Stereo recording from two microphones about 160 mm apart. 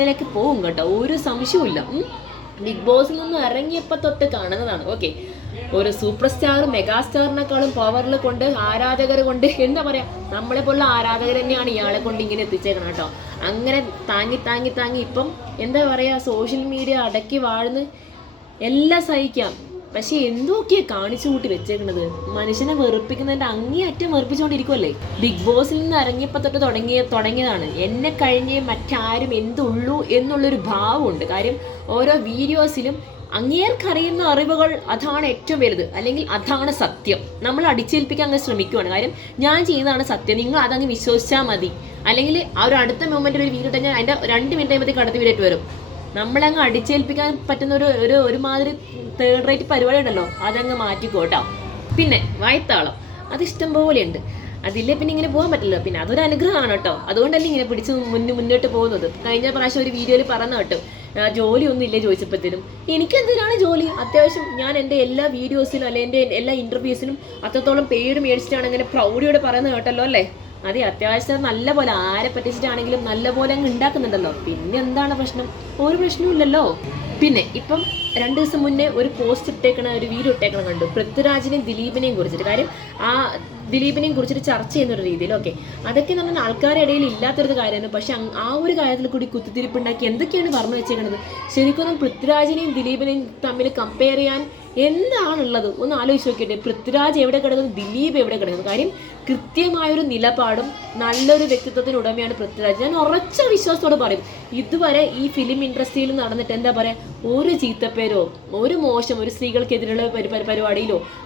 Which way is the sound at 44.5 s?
15° right (ahead or behind).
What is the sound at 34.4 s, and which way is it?
A woman's voice, 15° right (ahead or behind).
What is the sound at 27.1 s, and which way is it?
A woman's voice, 10° right (ahead or behind).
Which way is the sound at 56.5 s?
10° right (ahead or behind).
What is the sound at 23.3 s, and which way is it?
A woman's voice, 15° right (ahead or behind).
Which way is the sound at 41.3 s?
15° right (ahead or behind).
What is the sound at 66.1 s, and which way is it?
A woman's voice, 5° right (ahead or behind).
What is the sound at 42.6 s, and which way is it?
A woman's voice, 15° right (ahead or behind).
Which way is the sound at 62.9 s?
10° right (ahead or behind).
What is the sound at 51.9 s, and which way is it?
A woman's voice, 20° right (ahead or behind).